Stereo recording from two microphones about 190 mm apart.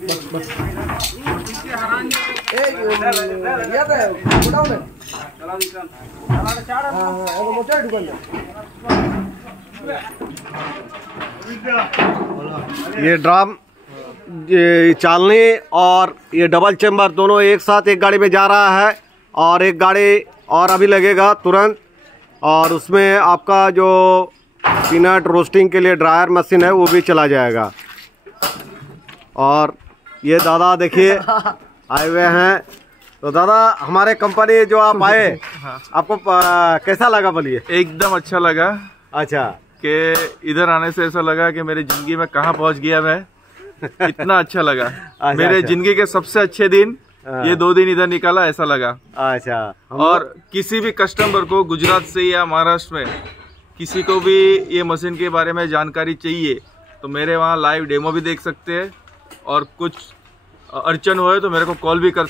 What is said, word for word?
बस बस ए या काय उडाव ना चला विक्रम चला चार हां हां मोठा दुकान ये ड्रम ये चालनी और ये डबल चेम्बर दोनों एक साथ एक गाड़ी में जा रहा है और एक गाड़ी और अभी लगेगा तुरंत। और उसमें आपका जो पीनट रोस्टिंग के लिए ड्रायर मशीन है वो भी चला जाएगा। और ये दादा देखिए आए हुए हैं। तो दादा हमारे कंपनी जो आप आए आपको कैसा लगा बोलिए? एकदम अच्छा लगा। अच्छा कि इधर आने से ऐसा लगा कि मेरी जिंदगी में कहाँ पहुँच गया मैं, इतना अच्छा लगा। अच्छा, मेरे अच्छा। जिंदगी के सबसे अच्छे दिन ये दो दिन इधर निकाला ऐसा लगा। अच्छा और किसी भी कस्टमर को गुजरात से या महाराष्ट्र में किसी को भी ये मशीन के बारे में जानकारी चाहिए तो मेरे वहाँ लाइव डेमो भी देख सकते हैं और कुछ अड़चन हुए तो मेरे को कॉल भी कर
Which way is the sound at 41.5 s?
5° left (ahead or behind).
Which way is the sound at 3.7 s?
35° right (ahead or behind).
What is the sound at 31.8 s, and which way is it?
Speech, 10° left (ahead or behind).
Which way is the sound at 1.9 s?
Centre (ahead or behind).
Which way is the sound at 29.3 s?
5° left (ahead or behind).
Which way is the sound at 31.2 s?
20° left (ahead or behind).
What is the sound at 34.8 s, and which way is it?
Speech, 15° left (ahead or behind).